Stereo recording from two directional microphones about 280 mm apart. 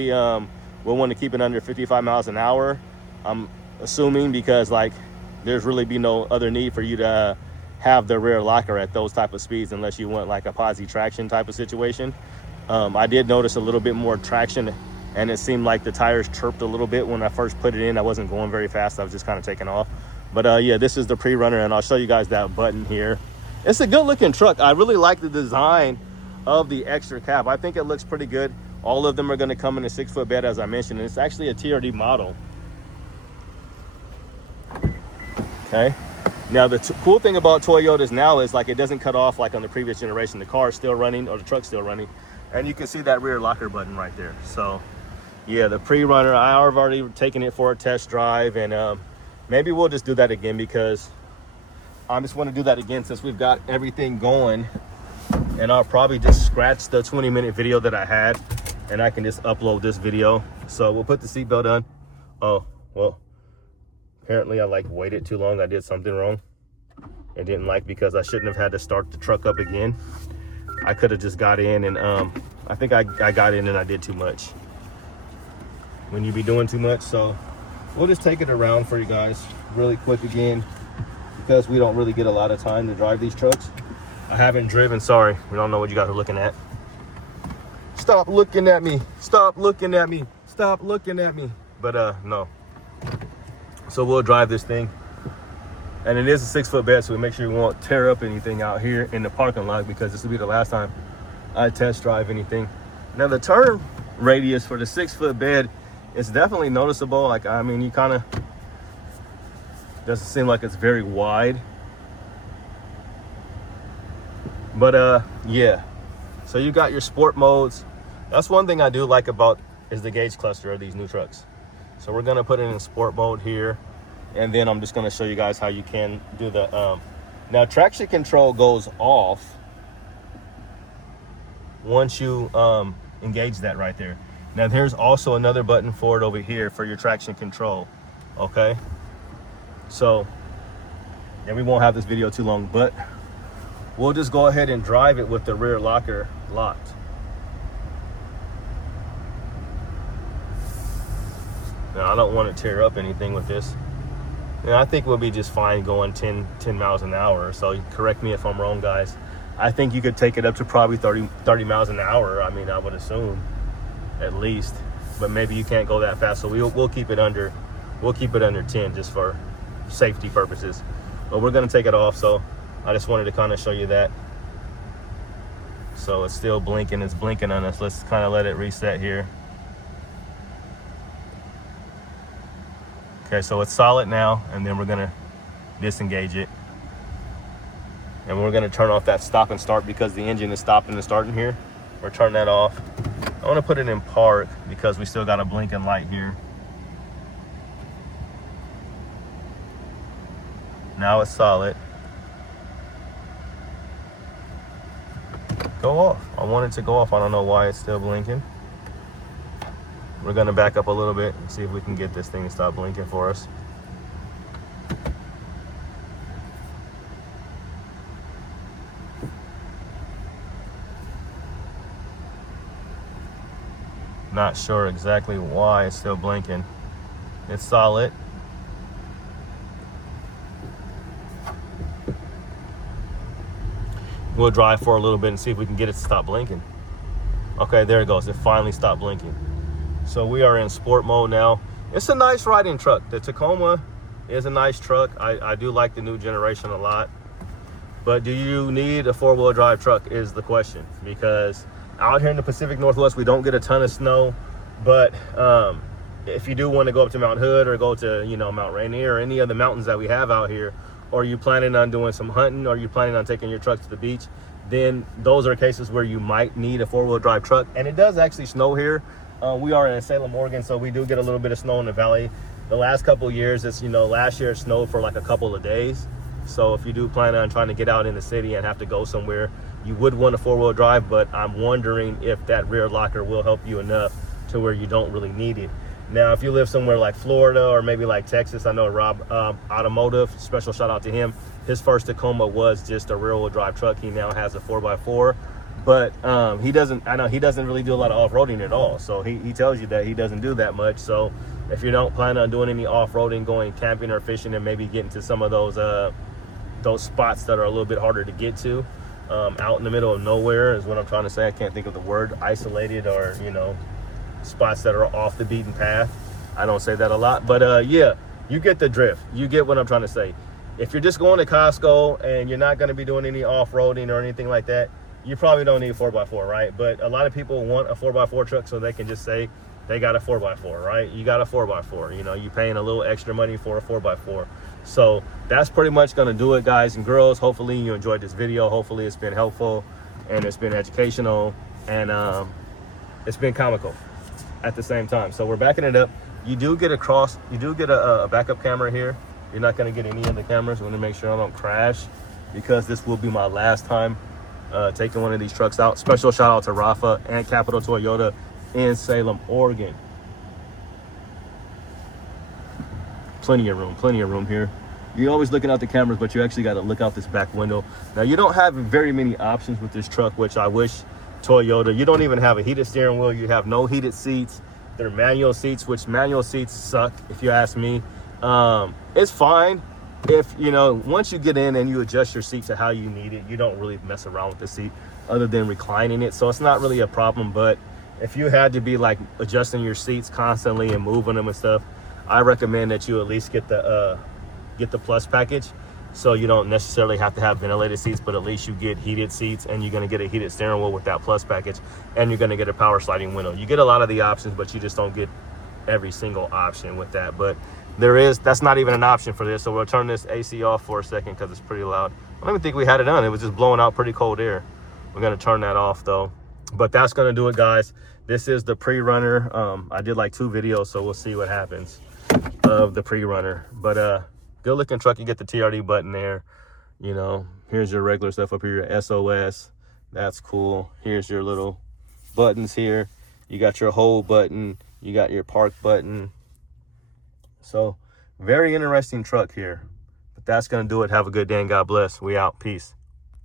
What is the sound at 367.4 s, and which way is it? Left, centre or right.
Speech, centre.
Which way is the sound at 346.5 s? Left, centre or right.
Right.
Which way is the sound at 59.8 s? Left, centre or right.
Right.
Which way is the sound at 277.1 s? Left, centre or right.
Centre.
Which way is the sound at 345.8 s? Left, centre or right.
Right.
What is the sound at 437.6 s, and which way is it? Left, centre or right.
Speech, centre.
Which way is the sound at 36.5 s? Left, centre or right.
Centre.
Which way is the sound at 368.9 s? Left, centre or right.
Centre.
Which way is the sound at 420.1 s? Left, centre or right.
Centre.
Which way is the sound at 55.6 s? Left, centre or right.
Right.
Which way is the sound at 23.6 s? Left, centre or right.
Centre.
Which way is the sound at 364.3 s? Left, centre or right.
Centre.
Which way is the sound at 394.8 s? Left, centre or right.
Right.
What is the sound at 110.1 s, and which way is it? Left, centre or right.
Speech, centre.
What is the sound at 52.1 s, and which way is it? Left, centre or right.
Speech, centre.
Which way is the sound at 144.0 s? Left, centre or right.
Centre.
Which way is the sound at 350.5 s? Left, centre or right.
Centre.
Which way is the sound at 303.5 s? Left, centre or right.
Centre.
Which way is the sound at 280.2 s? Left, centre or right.
Right.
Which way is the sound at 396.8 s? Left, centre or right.
Right.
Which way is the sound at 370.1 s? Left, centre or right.
Right.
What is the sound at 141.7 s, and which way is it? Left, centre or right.
Speech, centre.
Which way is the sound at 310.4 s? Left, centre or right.
Right.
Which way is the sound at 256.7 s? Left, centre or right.
Right.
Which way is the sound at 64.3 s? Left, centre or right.
Right.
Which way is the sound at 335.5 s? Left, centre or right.
Right.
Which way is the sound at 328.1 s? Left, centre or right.
Right.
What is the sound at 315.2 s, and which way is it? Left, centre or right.
Speech, centre.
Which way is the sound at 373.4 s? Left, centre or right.
Right.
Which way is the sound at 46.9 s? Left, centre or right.
Right.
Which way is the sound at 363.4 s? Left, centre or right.
Centre.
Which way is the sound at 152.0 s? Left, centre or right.
Centre.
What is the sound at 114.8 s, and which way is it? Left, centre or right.
Speech, centre.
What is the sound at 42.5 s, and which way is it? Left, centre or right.
Speech, centre.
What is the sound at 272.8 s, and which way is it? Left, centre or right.
Speech, centre.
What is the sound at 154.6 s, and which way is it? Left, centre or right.
Speech, right.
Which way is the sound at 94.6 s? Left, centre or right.
Centre.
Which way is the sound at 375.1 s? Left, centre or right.
Right.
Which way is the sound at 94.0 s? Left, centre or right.
Centre.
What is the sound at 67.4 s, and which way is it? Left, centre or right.
Speech, right.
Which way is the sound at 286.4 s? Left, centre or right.
Right.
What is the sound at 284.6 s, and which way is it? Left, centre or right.
Speech, centre.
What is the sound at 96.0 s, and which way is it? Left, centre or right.
Speech, centre.